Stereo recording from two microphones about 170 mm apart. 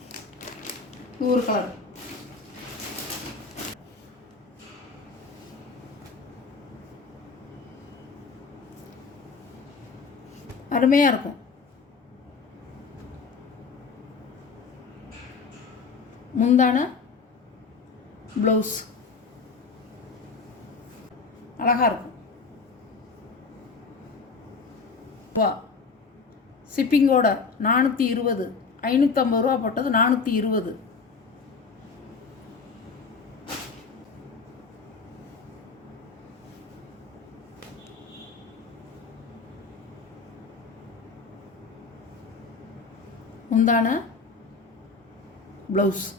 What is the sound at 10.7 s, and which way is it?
A woman's voice, 50° left (ahead or behind).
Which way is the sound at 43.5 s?
50° left (ahead or behind).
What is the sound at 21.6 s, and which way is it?
A woman's voice, 55° left (ahead or behind).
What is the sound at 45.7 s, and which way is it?
A woman's voice, 50° left (ahead or behind).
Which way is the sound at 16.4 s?
45° left (ahead or behind).